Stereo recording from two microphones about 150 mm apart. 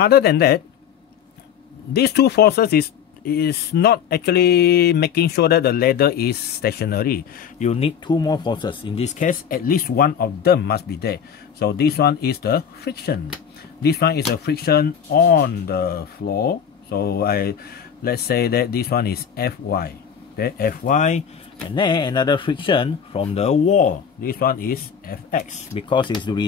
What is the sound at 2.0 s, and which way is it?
Speech, 90° left.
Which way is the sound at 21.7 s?
30° left (ahead or behind).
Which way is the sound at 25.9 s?
30° left (ahead or behind).